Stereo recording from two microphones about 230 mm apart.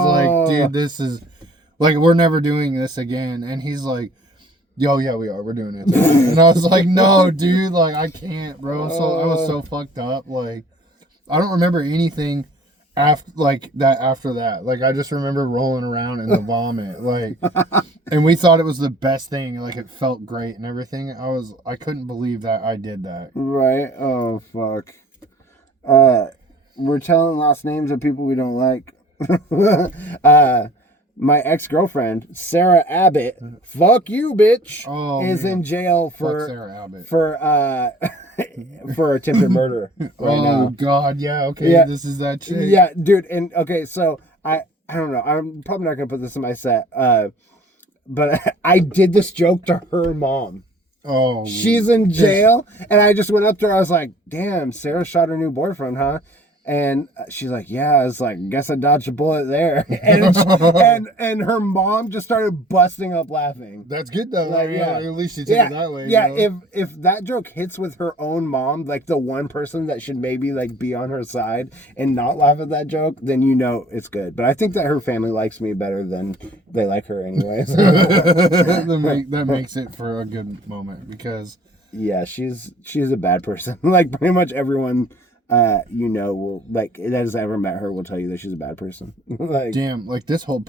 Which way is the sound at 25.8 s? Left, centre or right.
Centre.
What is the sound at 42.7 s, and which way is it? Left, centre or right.
Speech, centre.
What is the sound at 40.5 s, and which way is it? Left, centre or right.
Speech, centre.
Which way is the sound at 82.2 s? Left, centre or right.
Centre.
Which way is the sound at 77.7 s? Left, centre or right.
Centre.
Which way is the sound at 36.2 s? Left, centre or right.
Centre.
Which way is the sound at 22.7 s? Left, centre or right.
Centre.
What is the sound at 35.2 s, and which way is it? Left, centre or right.
Speech, centre.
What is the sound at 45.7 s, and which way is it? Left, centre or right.
Speech, centre.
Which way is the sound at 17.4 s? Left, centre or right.
Centre.